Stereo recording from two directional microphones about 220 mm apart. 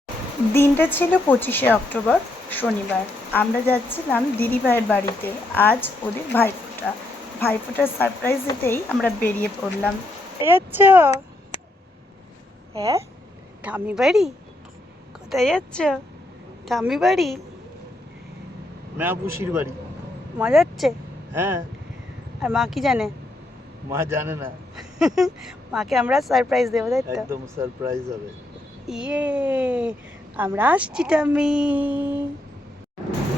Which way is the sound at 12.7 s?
15° right (ahead or behind).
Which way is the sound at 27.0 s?
10° right (ahead or behind).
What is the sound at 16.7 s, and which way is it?
Speech, centre (ahead or behind).